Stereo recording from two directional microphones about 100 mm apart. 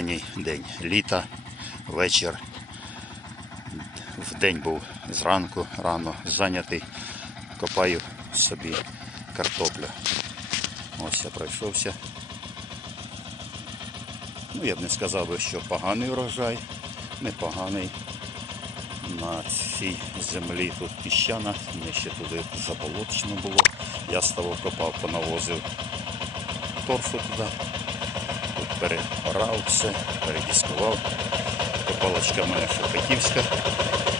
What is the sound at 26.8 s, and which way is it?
Speech, 20° right (ahead or behind).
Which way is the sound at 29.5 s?
20° right (ahead or behind).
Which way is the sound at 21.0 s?
30° right (ahead or behind).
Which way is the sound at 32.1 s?
20° right (ahead or behind).